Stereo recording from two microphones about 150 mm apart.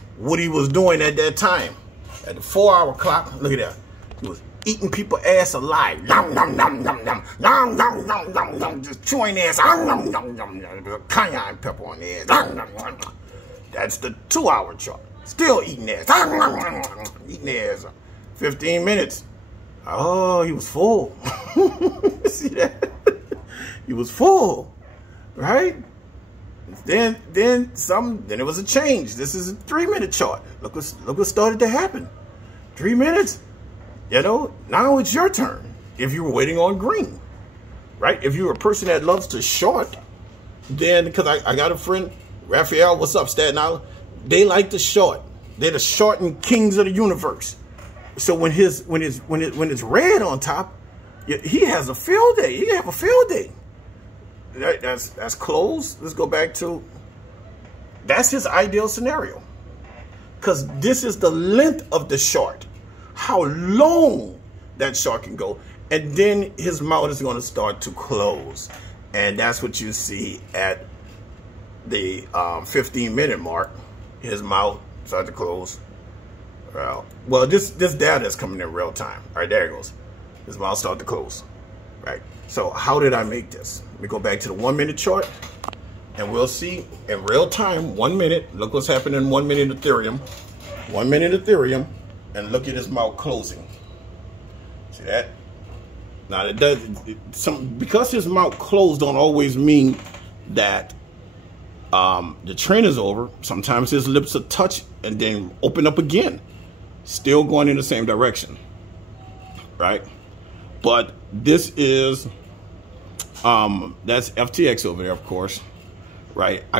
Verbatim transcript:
what he was doing at that time. At the four hour clock, look at that. He was eating people ass alive. Nom, nom, nom, nom, nom, nom, nom, nom, nom, nom, just chewing ass. Nom, nom, nom, nom, nom. There's a cayenne pepper on the ass. Nom, nom, nom, nom. That's the two hour chart. Still eating ass. Nom, nom, nom, nom, eating ass. fifteen minutes. Oh, he was full. See that? He was full, right? Then, then some. Then it was a change. This is a three-minute chart. Look what, look what started to happen. Three minutes. You know, now it's your turn. If you were waiting on green, right? If you're a person that loves to short, then because I, I got a friend, Raphael. What's up, Staten Island? They like to short. They're the shorting kings of the universe. So when his when his when it when it's red on top, he has a field day. He have a field day. That, that's that's closed. Let's go back to. That's his ideal scenario, because this is the length of the short, how long that short can go, and then his mouth is going to start to close, and that's what you see at the um, fifteen minute mark. His mouth start to close. Well, well, this this data is coming in real time. All right, there it goes. His mouth start to close. Right. So how did I make this? Let me go back to the one minute chart, and we'll see in real time. One minute. Look what's happening in one minute Ethereum. One minute Ethereum, and look at his mouth closing. See that? Now it does it, some because his mouth closed don't always mean that um, the trend is over. Sometimes his lips are touch and then open up again. Still going in the same direction, right? But this is, um, that's F T X over there, of course, right? I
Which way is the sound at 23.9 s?
5° left (ahead or behind).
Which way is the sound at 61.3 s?
20° left (ahead or behind).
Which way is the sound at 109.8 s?
50° right (ahead or behind).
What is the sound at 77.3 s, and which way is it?
A man's voice, 15° left (ahead or behind).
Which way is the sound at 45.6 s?
20° right (ahead or behind).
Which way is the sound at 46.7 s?
5° right (ahead or behind).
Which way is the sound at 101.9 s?
40° right (ahead or behind).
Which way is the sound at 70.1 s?
20° left (ahead or behind).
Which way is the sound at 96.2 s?
45° right (ahead or behind).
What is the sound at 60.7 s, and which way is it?
Speech, centre (ahead or behind).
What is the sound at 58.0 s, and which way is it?
Speech, centre (ahead or behind).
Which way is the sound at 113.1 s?
40° right (ahead or behind).